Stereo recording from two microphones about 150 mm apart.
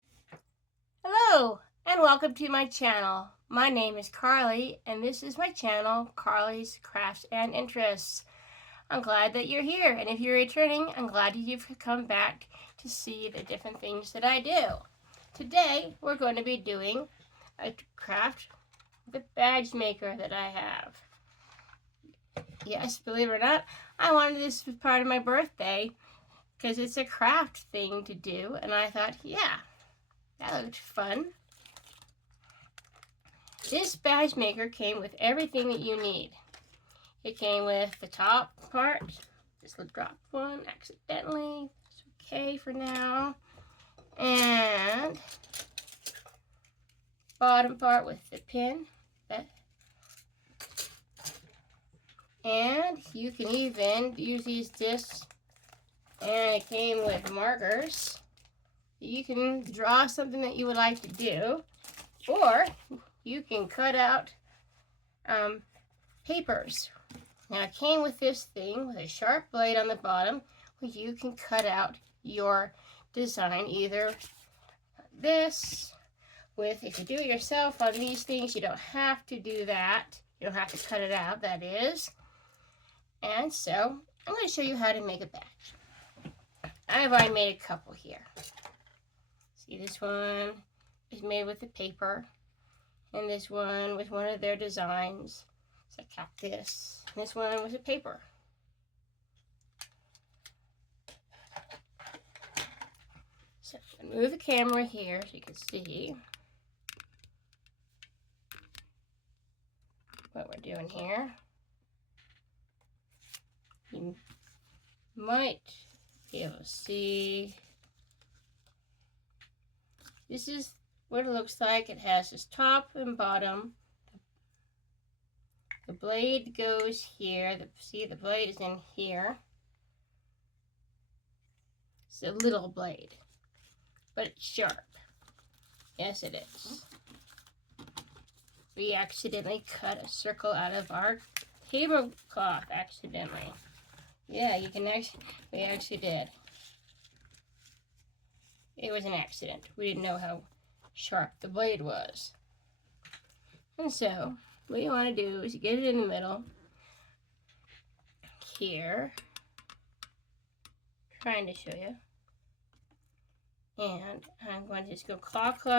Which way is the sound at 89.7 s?
30° left (ahead or behind).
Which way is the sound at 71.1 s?
20° left (ahead or behind).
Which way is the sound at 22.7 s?
25° left (ahead or behind).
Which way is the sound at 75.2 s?
25° left (ahead or behind).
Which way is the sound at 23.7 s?
20° left (ahead or behind).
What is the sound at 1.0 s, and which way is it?
Speech, 20° left (ahead or behind).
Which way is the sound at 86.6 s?
25° left (ahead or behind).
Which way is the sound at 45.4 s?
30° right (ahead or behind).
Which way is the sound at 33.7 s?
20° left (ahead or behind).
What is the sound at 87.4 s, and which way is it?
Speech, 25° left (ahead or behind).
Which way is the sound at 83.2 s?
25° left (ahead or behind).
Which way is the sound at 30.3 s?
20° left (ahead or behind).